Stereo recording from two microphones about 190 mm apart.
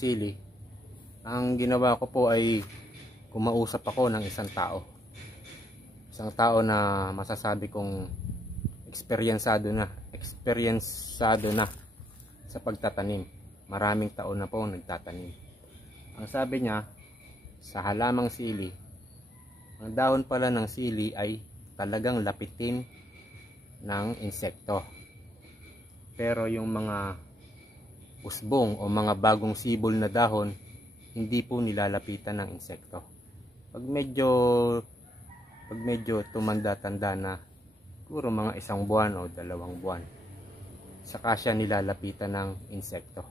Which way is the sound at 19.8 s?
15° left (ahead or behind).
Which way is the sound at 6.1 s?
20° left (ahead or behind).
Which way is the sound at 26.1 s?
10° left (ahead or behind).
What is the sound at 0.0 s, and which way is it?
Speech, 20° left (ahead or behind).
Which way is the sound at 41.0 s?
20° left (ahead or behind).